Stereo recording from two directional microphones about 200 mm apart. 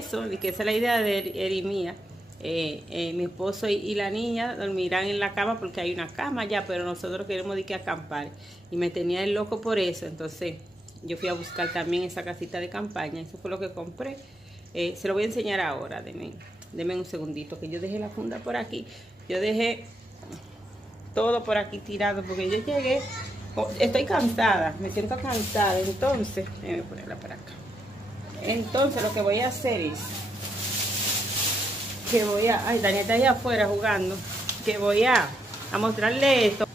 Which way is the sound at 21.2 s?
5° left (ahead or behind).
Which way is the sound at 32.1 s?
15° right (ahead or behind).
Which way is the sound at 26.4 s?
5° left (ahead or behind).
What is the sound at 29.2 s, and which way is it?
Speech, 15° right (ahead or behind).